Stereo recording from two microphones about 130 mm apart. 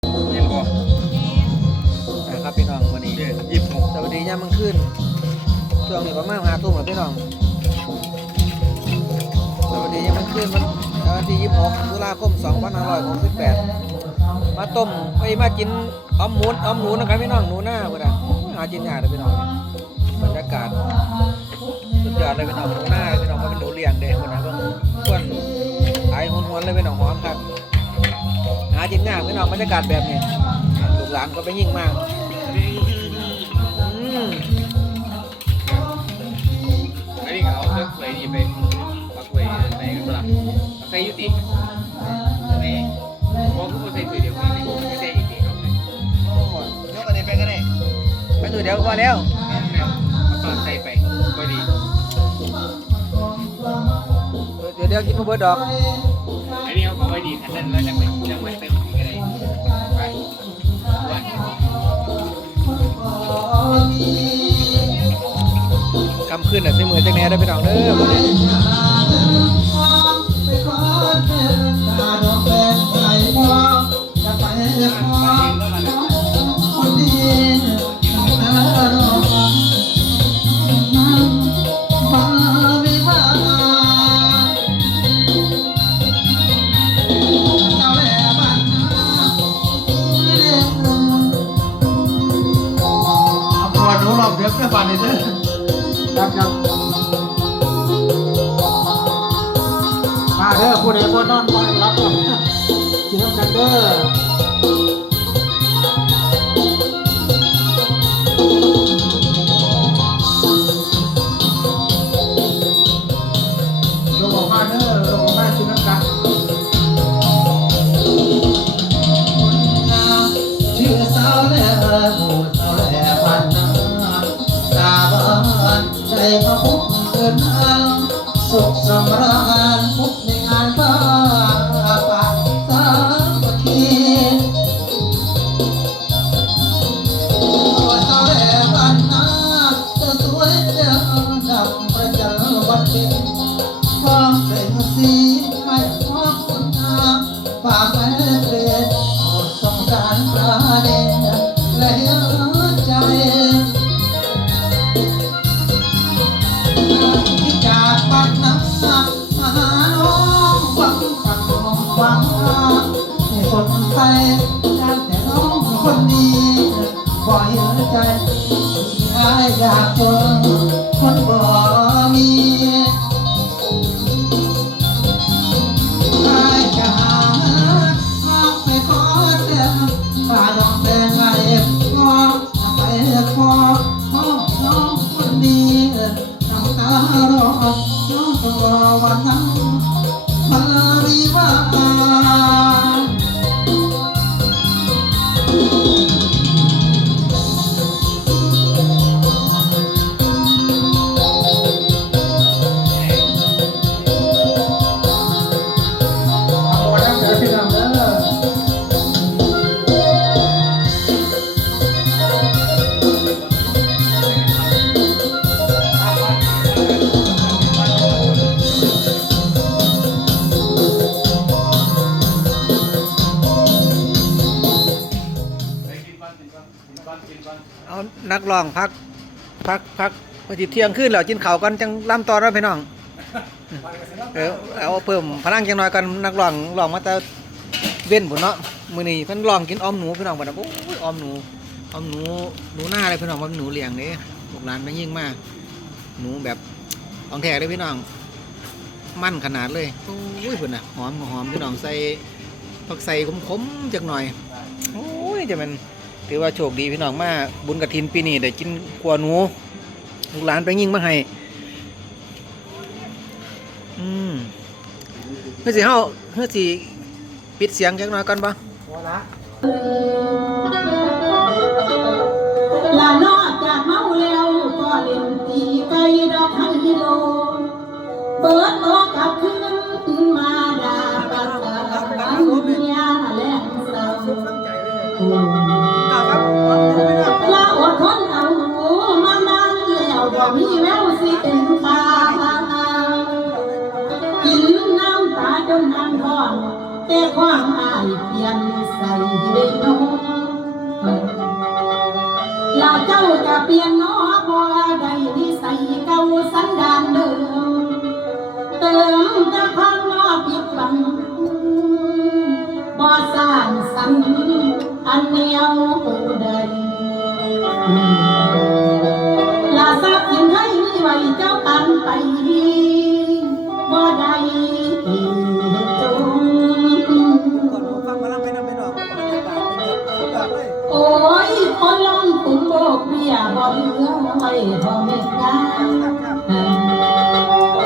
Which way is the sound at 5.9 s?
25° right (ahead or behind).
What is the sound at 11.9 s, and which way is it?
Speech, 20° right (ahead or behind).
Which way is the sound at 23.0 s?
5° right (ahead or behind).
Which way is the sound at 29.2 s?
5° right (ahead or behind).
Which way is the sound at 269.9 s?
30° right (ahead or behind).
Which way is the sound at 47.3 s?
70° right (ahead or behind).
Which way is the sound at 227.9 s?
10° right (ahead or behind).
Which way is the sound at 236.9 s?
35° right (ahead or behind).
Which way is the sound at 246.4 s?
Centre (ahead or behind).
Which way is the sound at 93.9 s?
40° right (ahead or behind).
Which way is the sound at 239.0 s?
20° right (ahead or behind).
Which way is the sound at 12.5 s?
Centre (ahead or behind).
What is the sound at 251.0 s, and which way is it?
Speech, centre (ahead or behind).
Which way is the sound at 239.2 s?
Centre (ahead or behind).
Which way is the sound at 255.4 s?
15° right (ahead or behind).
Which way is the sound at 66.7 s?
25° right (ahead or behind).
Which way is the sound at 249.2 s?
Centre (ahead or behind).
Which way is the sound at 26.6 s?
10° right (ahead or behind).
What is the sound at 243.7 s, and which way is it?
Speech, centre (ahead or behind).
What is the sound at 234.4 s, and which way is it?
A man's voice, 20° right (ahead or behind).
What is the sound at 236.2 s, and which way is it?
Speech, 25° right (ahead or behind).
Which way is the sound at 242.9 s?
10° left (ahead or behind).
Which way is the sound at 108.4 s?
35° left (ahead or behind).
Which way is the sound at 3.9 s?
15° right (ahead or behind).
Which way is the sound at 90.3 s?
65° right (ahead or behind).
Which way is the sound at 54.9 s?
10° right (ahead or behind).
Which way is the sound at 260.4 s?
20° right (ahead or behind).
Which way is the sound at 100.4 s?
20° left (ahead or behind).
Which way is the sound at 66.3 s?
15° right (ahead or behind).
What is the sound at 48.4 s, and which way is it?
Speech, 10° right (ahead or behind).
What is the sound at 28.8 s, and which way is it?
Music, centre (ahead or behind).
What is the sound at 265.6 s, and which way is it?
A man's voice, 5° right (ahead or behind).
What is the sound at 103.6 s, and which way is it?
Speech, 35° left (ahead or behind).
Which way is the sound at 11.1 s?
15° right (ahead or behind).